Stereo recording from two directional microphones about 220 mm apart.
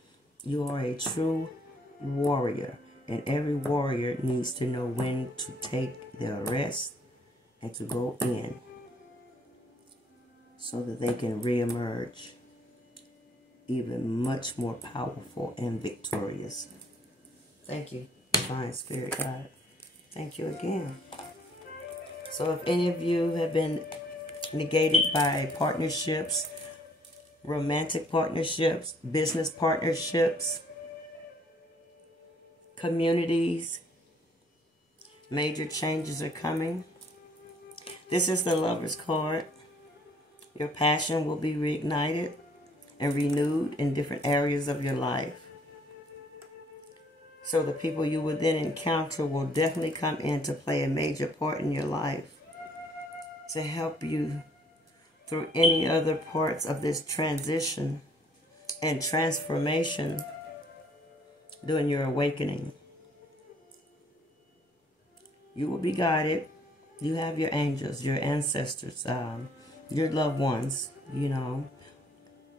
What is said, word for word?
You are a true warrior, and every warrior needs to know when to take their rest and to go in so that they can reemerge even much more powerful and victorious. Thank you, Divine Spirit God. Thank you again. So if any of you have been negated by partnerships, romantic partnerships, business partnerships, communities, major changes are coming. This is the Lover's card. Your passion will be reignited and renewed in different areas of your life. So the people you will then encounter will definitely come in to play a major part in your life to help you through any other parts of this transition and transformation during your awakening. You will be guided. You have your angels, your ancestors, um, your loved ones, you know,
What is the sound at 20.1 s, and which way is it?
Speech, 30° left (ahead or behind).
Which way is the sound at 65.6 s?
20° left (ahead or behind).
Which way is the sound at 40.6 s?
20° left (ahead or behind).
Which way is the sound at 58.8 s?
15° left (ahead or behind).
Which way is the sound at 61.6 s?
20° left (ahead or behind).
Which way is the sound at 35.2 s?
20° left (ahead or behind).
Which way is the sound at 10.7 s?
20° left (ahead or behind).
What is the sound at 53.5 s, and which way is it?
Speech, 15° left (ahead or behind).